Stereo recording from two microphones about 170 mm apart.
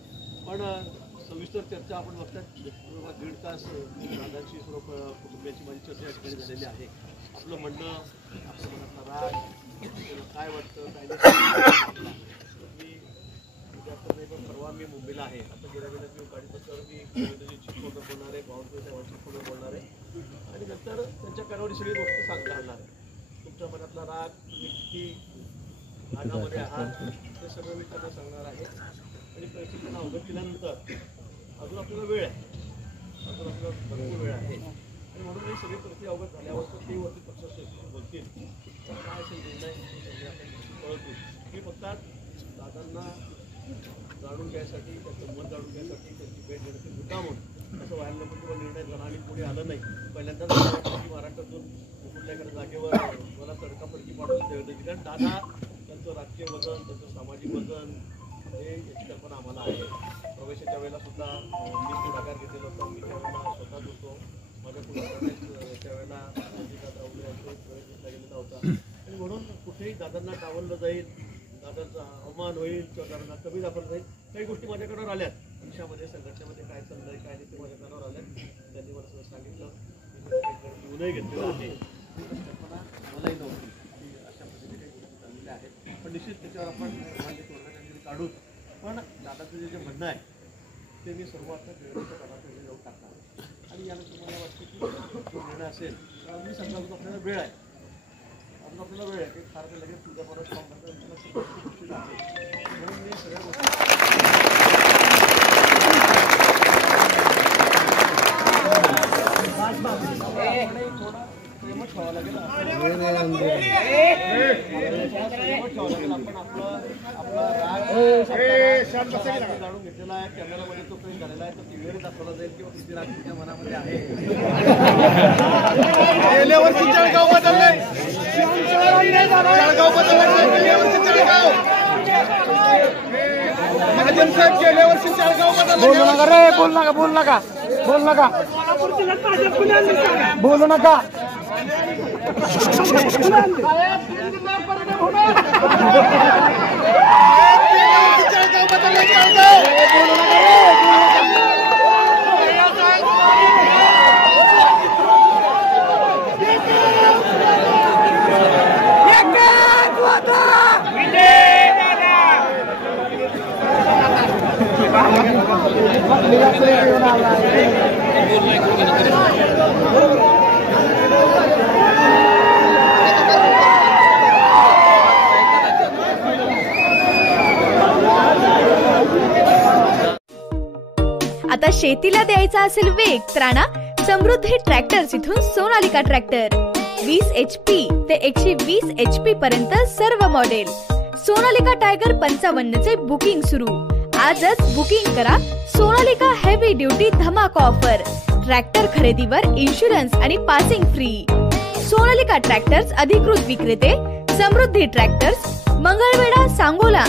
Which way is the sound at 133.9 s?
35° right (ahead or behind).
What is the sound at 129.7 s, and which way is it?
Speech, 35° right (ahead or behind).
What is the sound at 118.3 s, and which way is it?
Speech, 60° right (ahead or behind).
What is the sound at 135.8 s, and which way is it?
Speech, 15° right (ahead or behind).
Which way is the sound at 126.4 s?
30° right (ahead or behind).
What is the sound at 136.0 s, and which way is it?
Speech, 5° right (ahead or behind).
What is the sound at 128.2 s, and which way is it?
Speech, 65° right (ahead or behind).